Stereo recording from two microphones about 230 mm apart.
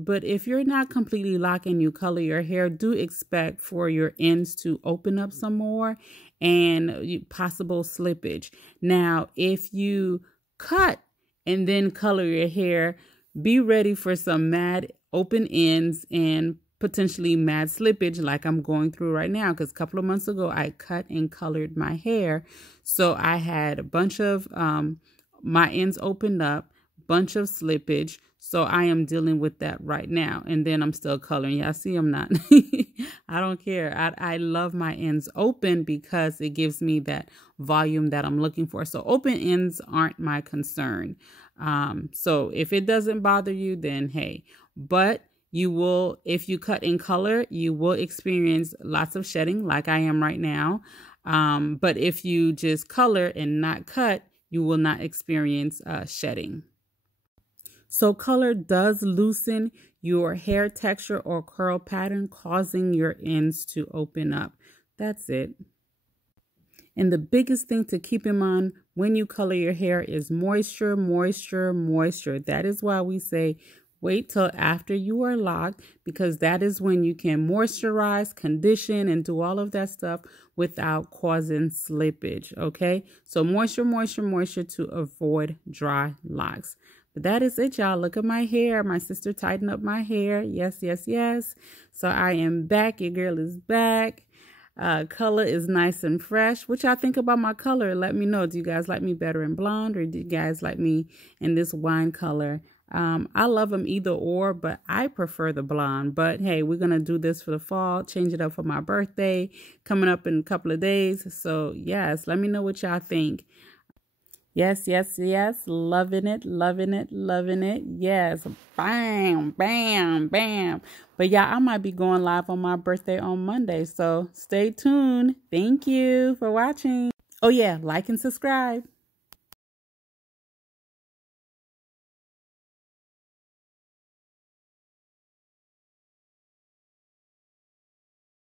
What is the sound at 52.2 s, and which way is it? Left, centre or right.
Speech, left.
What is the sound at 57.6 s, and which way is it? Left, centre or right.
Speech, centre.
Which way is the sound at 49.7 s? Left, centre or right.
Left.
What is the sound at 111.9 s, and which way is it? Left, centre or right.
Speech, centre.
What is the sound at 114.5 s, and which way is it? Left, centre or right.
Speech, centre.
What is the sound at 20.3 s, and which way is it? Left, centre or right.
Speech, left.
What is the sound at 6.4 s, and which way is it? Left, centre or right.
Speech, left.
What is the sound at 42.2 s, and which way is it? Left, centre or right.
Speech, left.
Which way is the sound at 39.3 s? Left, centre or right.
Left.